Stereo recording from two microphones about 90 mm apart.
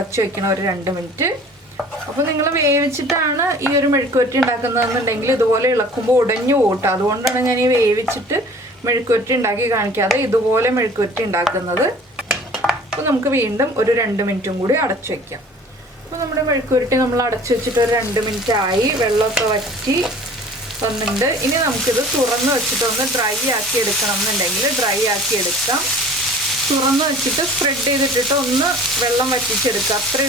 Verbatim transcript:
അടച്ചു വെക്കണം ഒരു രണ്ട് മിനിറ്റ്. അപ്പോൾ നിങ്ങൾ വേവിച്ചിട്ടാണ് ഈ ഒരു മെഴുക്കുവരട്ടി ഉണ്ടാക്കുന്നതെന്നുണ്ടെങ്കിൽ ഇതുപോലെ ഇളക്കുമ്പോൾ ഉടഞ്ഞു പോട്ടെ. അതുകൊണ്ടാണ് ഞാൻ ഈ വേവിച്ചിട്ട് മെഴുക്കുവരട്ടി ഉണ്ടാക്കി കാണിക്കാതെ ഇതുപോലെ മെഴുക്കുവരട്ടി ഉണ്ടാക്കുന്നത്. അപ്പോൾ നമുക്ക് വീണ്ടും ഒരു രണ്ട് മിനിറ്റും കൂടി അടച്ചു വയ്ക്കാം. അപ്പോൾ നമ്മുടെ മെഴുക്കുവരട്ടി നമ്മൾ അടച്ചു വെച്ചിട്ട് ഒരു രണ്ട് മിനിറ്റ് ആയി, വെള്ളമൊക്കെ വറ്റി വന്നിട്ടുണ്ട്. ഇനി നമുക്കിത് തുറന്ന് വെച്ചിട്ടൊന്ന് ഡ്രൈ ആക്കി എടുക്കണം എന്നുണ്ടെങ്കിൽ ഡ്രൈ ആക്കി എടുക്കാം. തുറന്ന് വെച്ചിട്ട് സ്പ്രെഡ് ചെയ്തിട്ടിട്ട് ഒന്ന് വെള്ളം വറ്റിച്ചെടുക്കുക. അത്ര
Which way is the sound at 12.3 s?
10° right (ahead or behind).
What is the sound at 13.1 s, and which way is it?
Speech, 30° right (ahead or behind).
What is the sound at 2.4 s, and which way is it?
Speech, 30° right (ahead or behind).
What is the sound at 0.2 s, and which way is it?
Speech, 35° right (ahead or behind).